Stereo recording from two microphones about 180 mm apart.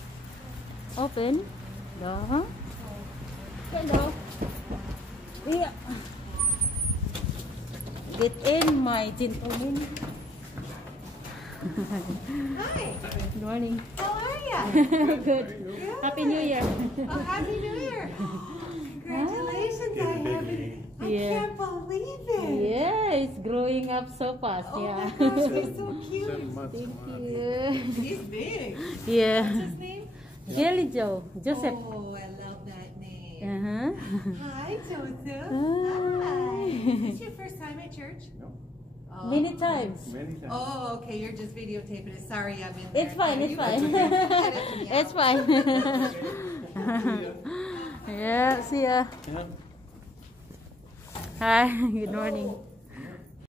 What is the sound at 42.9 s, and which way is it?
Speech, 25° left (ahead or behind).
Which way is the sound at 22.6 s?
35° right (ahead or behind).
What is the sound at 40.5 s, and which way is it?
Speech, centre (ahead or behind).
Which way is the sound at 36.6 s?
30° left (ahead or behind).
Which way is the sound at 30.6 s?
5° right (ahead or behind).